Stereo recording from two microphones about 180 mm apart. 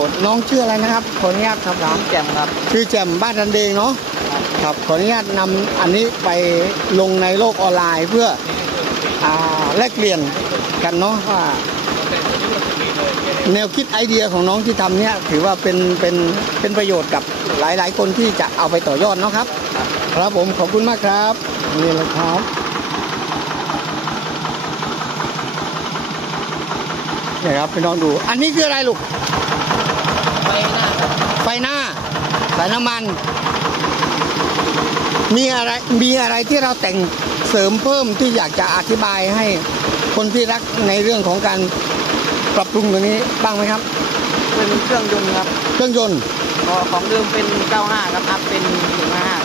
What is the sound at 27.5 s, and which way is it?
Speech, 10° right (ahead or behind).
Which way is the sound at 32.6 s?
Centre (ahead or behind).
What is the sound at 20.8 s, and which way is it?
Speech, 35° right (ahead or behind).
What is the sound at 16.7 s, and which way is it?
Speech, 10° right (ahead or behind).